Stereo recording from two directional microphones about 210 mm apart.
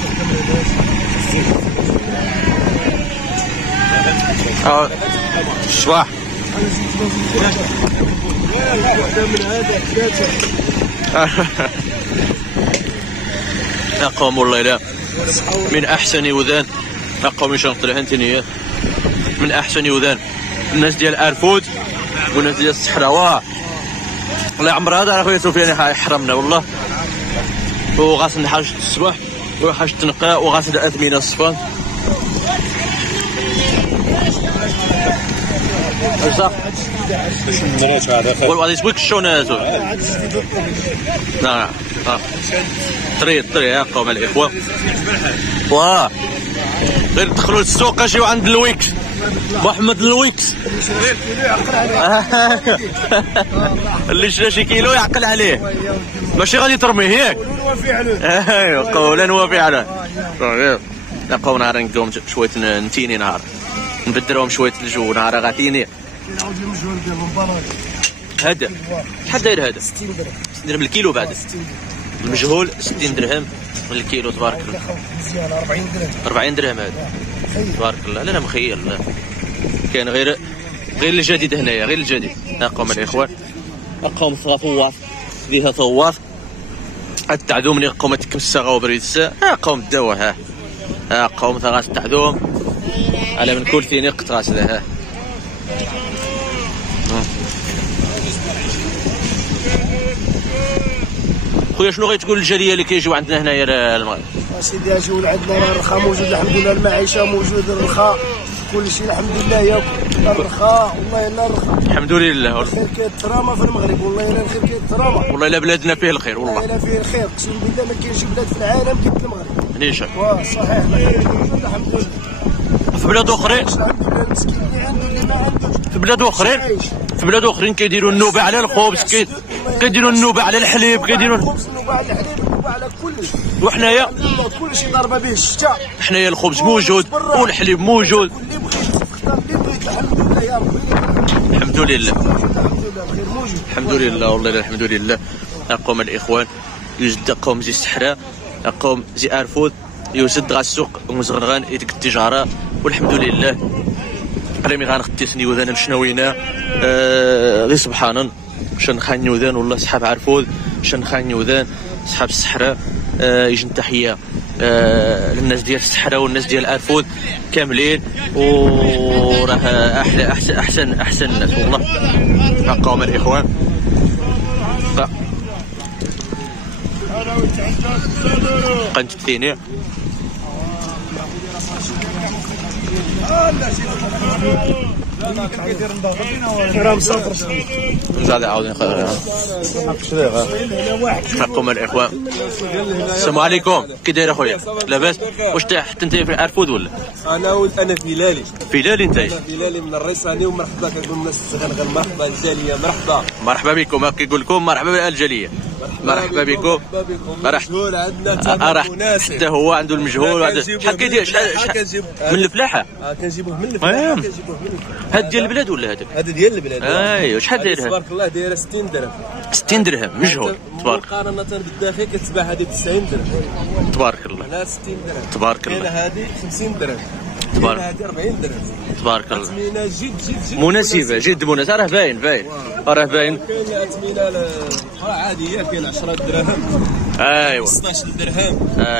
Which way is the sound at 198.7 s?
Centre (ahead or behind).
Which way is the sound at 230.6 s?
15° left (ahead or behind).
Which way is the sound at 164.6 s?
5° left (ahead or behind).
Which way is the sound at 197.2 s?
20° left (ahead or behind).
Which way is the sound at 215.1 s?
5° left (ahead or behind).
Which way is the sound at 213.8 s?
5° left (ahead or behind).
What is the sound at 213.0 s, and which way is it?
Speech, 25° left (ahead or behind).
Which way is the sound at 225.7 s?
40° left (ahead or behind).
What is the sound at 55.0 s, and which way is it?
Speech, 15° left (ahead or behind).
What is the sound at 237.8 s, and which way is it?
Speech, 50° left (ahead or behind).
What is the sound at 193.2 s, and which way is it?
A man's voice, centre (ahead or behind).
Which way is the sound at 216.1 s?
40° left (ahead or behind).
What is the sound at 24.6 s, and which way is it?
A man's voice, 10° left (ahead or behind).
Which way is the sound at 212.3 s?
10° left (ahead or behind).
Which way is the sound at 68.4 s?
55° left (ahead or behind).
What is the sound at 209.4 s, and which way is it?
A man's voice, centre (ahead or behind).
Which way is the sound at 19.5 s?
Centre (ahead or behind).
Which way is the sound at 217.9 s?
25° left (ahead or behind).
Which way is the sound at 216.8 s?
5° left (ahead or behind).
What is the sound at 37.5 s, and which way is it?
Speech, 35° left (ahead or behind).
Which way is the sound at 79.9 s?
Centre (ahead or behind).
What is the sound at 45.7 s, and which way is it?
A man's voice, 10° left (ahead or behind).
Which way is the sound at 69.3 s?
10° left (ahead or behind).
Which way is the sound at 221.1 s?
25° left (ahead or behind).